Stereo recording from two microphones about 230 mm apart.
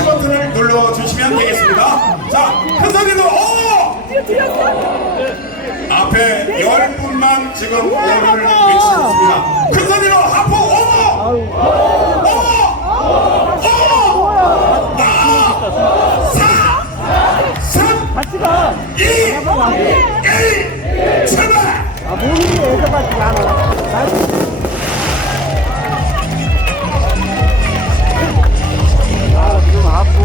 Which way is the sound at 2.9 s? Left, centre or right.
Left.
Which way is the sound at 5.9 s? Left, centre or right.
Left.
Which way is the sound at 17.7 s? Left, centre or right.
Left.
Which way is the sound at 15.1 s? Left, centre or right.
Left.